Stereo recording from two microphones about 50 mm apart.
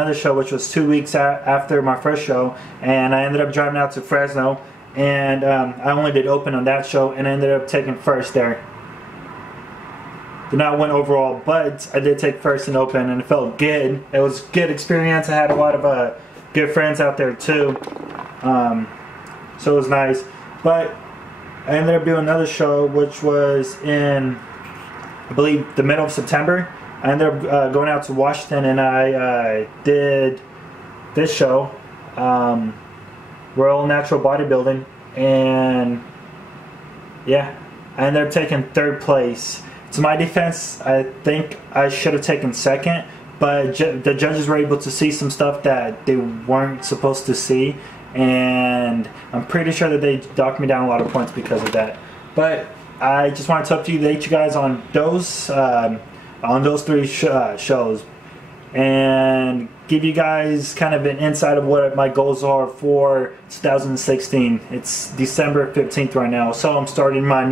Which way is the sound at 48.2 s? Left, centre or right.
Centre.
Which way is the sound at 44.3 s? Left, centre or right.
Left.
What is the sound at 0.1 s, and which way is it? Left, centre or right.
Speech, left.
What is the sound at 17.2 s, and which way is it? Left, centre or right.
Speech, centre.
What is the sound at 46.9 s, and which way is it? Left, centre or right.
Speech, centre.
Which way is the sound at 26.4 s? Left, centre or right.
Centre.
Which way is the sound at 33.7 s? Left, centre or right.
Centre.